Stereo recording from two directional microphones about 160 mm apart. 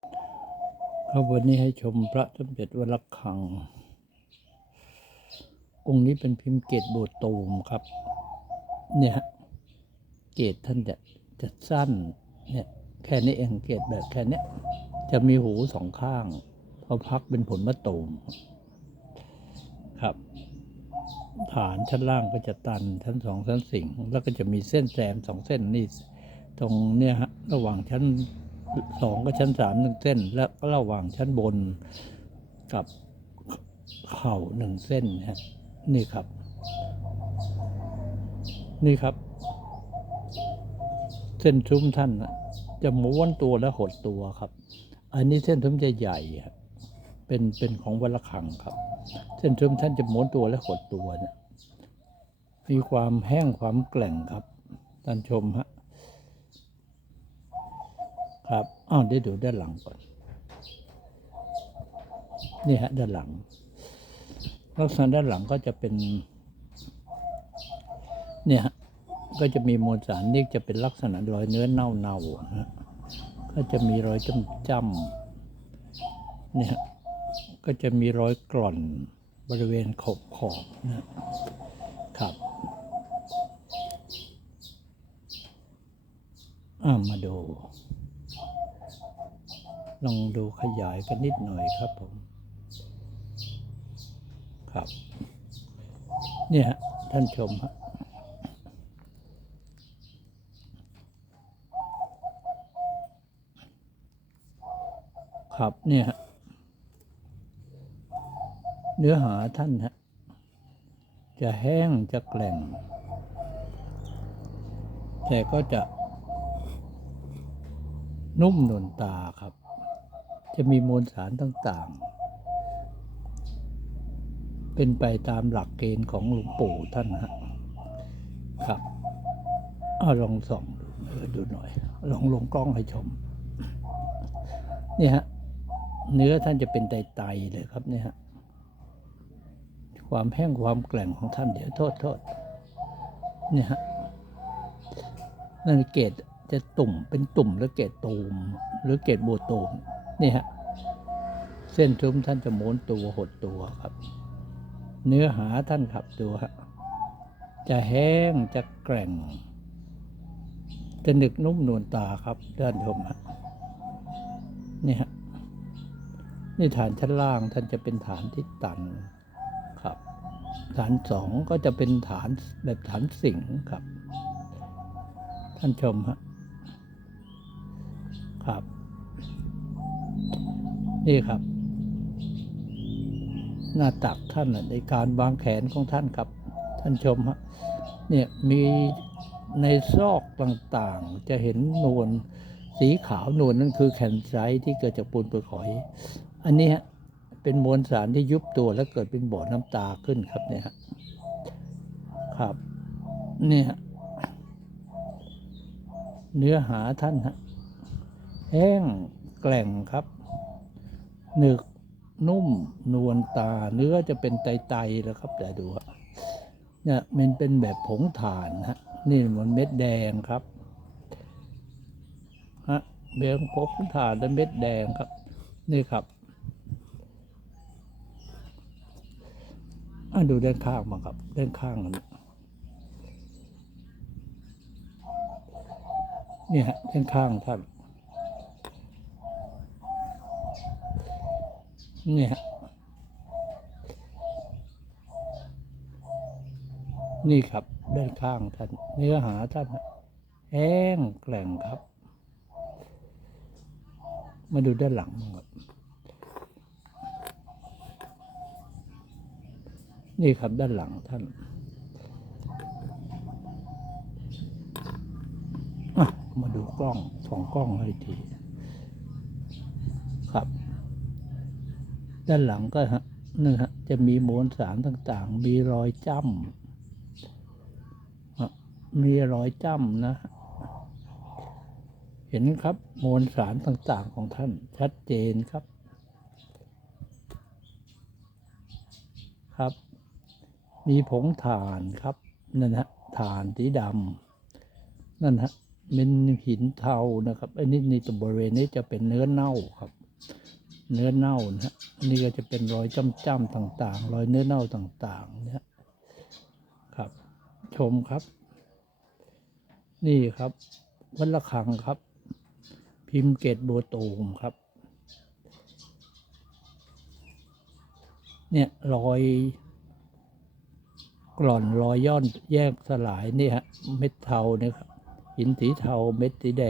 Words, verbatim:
ครับวันนี้ให้ชมพระสมเด็จวัดระฆังองค์นี้เป็นพิมพ์เกศโบตูมครับเนี่ยเกศท่านจะจะสั้นเนี่ยแค่นี้เองเกศแบบแค่นี้จะมีหูสองข้างพอพักเป็นผลมะตูมครับฐานชั้นล่างก็จะตันชั้นสองชั้นสิงแล้วก็จะมีเส้นแซมสองเส้นนี่ตรงเนี่ยฮะระหว่างชั้นสองกับชั้นสามหนึ่งเส้นแล้วก็ระหว่างชั้นบนกับเข่าหนึ่งเส้นฮะนี่ครับนี่ครับเส้นซุ้มท่านจะม้วนตัวและหดตัวครับอันนี้เส้นซุ้มจะใหญ่ครับเป็นเป็นของวัดระฆังครับเส้นซุ้มท่านจะม้วนตัวและหดตัวเนี่ยมีความแห้งความแกร่งครับท่านชมฮะครับอ้าวได้ดูด้านหลังก่อนนี่ฮะด้านหลังลักษณะด้านหลังก็จะเป็นเนี่ยก็จะมีมวลสารนี่จะเป็นลักษณะรอยเนื้อเน่าๆนะก็จะมีรอยจ้ำๆเนี่ยก็จะมีรอยกร่อนบริเวณขอบขอบนะครับอ่ามาดูลองดูขยายกันนิดหน่อยครับผมครับเนี่ยฮะท่านชมฮะครับเนี่ยฮะเนื้อหาท่านฮะจะแห้งจะแกร่งแต่ก็จะนุ่มนวลตาครับจะมีมวลสารต่างๆเป็นไปตามหลักเกณฑ์ของหลวงปู่ท่านฮะครับเอาลองส่องดูหน่อยลองลงกล้องให้ชมนี่ฮะเนื้อท่านจะเป็นไตๆเลยครับเนี่ยฮะความแห้งความแกร่งของท่านเดี๋ยวโทษโทษเนี่ยฮะนั่นเกศจะตุ่มเป็นตุ่มหรือเกศตูมหรือเกศโบตูมนี่ฮะเส้นซุ้มท่านจะม้วนตัวหดตัวครับเนื้อหาท่านครับดูฮะจะแห้งจะแกร่งจะหนึกนุ่มนวลตาครับด้านชมฮะนี่ฮะนี่ฐานชั้นล่างท่านจะเป็นฐานที่ตันครับฐานสองก็จะเป็นฐานแบบฐานสิงครับท่านชมฮะ ครับนี่ครับหน้าตักท่านในการวางแขนของท่านครับท่านชมฮะเนี่ยมีในซอกต่างๆจะเห็นนวลสีขาวนวลนั่นคือแคนไซต์ที่เกิดจากปูนเปลือกหอยอันนี้ฮะเป็นมวลสารที่ยุบตัวแล้วเกิดเป็นบ่อน้ำตาขึ้นครับเนี่ยครับเนี่ยเนื้อหาท่านฮะแห้งแกร่งครับหนึกนุ่มนวลตาเนื้อจะเป็นไตๆแล้วครับแต่ดูเนี่ยมันเป็นแบบผงถ่านฮะนี่มันเม็ดแดงครับฮะเบลผงถ่านและเม็ดแดงครับนี่ครับอ่ะดูด้านข้างมาครับด้านข้างกันนี่ฮะด้านข้างท่านนี่ฮะนี่ครับด้านข้างท่านเนื้อหาท่านแห้งแกร่งครับมาดูด้านหลังครับนี่ครับด้านหลังท่านมาดูกล้องสองกล้องให้ทีครับด้านหลังก็ฮะนี่ฮะจะมีมวลสารต่างๆมีรอยจ้ำมีรอยจ้ำนะเห็นครับมวลสารต่างๆของท่านชัดเจนครับครับมีผงถ่านครับนั่นฮะถ่านสีดำนั่นฮะเป็นหินเทานะครับอันนี้ในตัวบริเวณนี้จะเป็นเนื้อเน่าครับเนื้อเน่านะอันนี้ก็จะเป็นรอยจ้ำๆต่างๆรอยเนื้อเน่าต่างๆเนี่ยครับชมครับนี่ครับวัดระฆังครับพิมพ์เกตบัวตูมครับเนี่ยรอยกร่อนรอยย่อนแยกสลายนี่ฮะเม็ดเทาเนี่ยครับหินสีเทาเม็ดสีแดง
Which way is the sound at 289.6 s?
25° right (ahead or behind).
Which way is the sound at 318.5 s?
40° right (ahead or behind).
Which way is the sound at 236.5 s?
35° right (ahead or behind).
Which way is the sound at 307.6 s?
35° right (ahead or behind).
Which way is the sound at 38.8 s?
35° right (ahead or behind).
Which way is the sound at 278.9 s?
25° right (ahead or behind).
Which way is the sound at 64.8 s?
35° right (ahead or behind).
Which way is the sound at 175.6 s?
30° right (ahead or behind).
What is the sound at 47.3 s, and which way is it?
Speech, 35° right (ahead or behind).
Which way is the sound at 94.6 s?
40° right (ahead or behind).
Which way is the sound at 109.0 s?
25° right (ahead or behind).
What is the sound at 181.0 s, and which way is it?
Speech, 30° right (ahead or behind).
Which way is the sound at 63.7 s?
30° right (ahead or behind).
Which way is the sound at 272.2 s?
30° right (ahead or behind).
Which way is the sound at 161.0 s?
30° right (ahead or behind).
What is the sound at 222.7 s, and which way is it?
Speech, 30° right (ahead or behind).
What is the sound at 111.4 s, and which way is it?
Speech, 30° right (ahead or behind).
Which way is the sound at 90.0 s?
35° right (ahead or behind).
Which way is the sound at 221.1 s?
30° right (ahead or behind).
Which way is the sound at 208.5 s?
30° right (ahead or behind).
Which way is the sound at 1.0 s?
35° right (ahead or behind).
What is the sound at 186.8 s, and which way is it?
Speech, 30° right (ahead or behind).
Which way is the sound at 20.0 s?
40° right (ahead or behind).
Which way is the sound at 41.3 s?
35° right (ahead or behind).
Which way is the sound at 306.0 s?
30° right (ahead or behind).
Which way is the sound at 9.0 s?
30° right (ahead or behind).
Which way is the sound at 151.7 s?
30° right (ahead or behind).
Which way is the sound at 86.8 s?
35° right (ahead or behind).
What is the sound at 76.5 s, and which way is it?
Bird, 35° right (ahead or behind).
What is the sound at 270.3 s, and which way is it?
Speech, 30° right (ahead or behind).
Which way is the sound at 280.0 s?
30° right (ahead or behind).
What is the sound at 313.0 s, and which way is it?
Speech, 35° right (ahead or behind).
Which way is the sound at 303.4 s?
30° right (ahead or behind).